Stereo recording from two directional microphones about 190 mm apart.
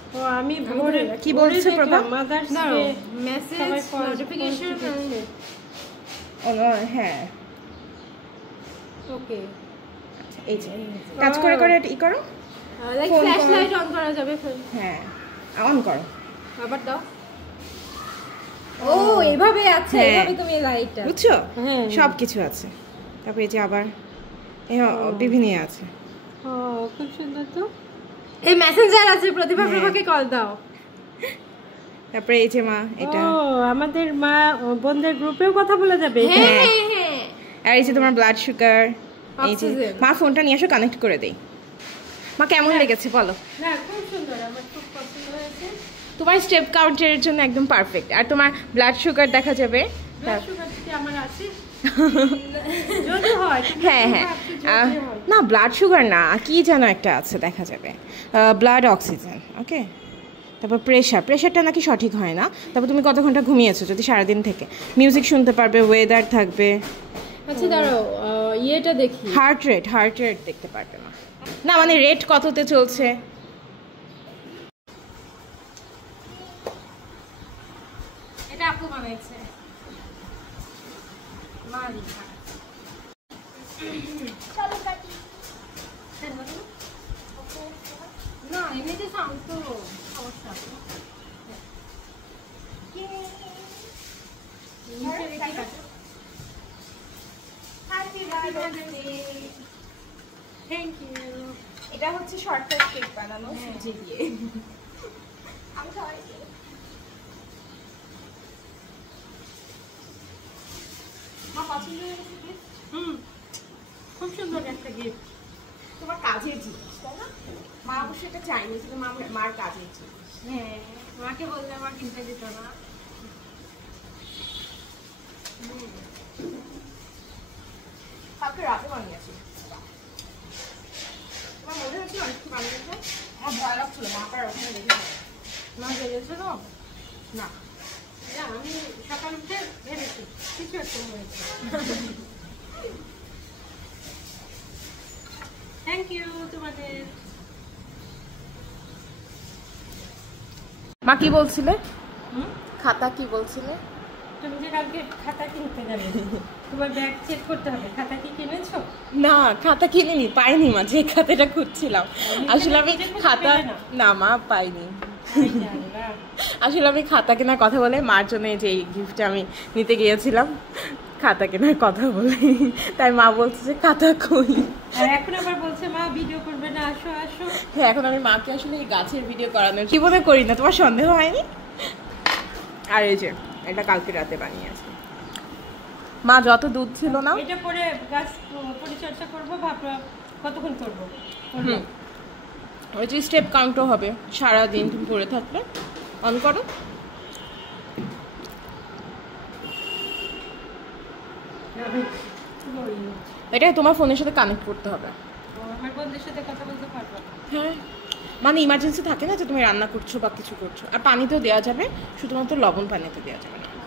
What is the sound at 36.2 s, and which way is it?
Speech, 20° left (ahead or behind).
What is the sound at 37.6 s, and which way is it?
A woman's voice, 50° right (ahead or behind).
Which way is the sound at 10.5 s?
55° right (ahead or behind).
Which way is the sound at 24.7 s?
50° right (ahead or behind).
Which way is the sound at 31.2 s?
45° right (ahead or behind).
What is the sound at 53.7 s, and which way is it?
A woman's voice, 15° right (ahead or behind).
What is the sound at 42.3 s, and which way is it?
A woman's voice, 50° right (ahead or behind).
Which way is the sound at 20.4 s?
20° left (ahead or behind).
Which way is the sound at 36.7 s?
25° left (ahead or behind).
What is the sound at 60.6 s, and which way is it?
A woman's voice, 30° right (ahead or behind).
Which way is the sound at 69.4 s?
30° right (ahead or behind).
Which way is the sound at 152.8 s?
15° right (ahead or behind).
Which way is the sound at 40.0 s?
50° right (ahead or behind).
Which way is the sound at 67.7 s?
25° left (ahead or behind).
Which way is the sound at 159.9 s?
25° right (ahead or behind).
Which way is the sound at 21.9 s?
50° right (ahead or behind).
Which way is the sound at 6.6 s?
55° right (ahead or behind).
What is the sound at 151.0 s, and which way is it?
A woman's voice, 5° right (ahead or behind).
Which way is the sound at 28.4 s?
10° left (ahead or behind).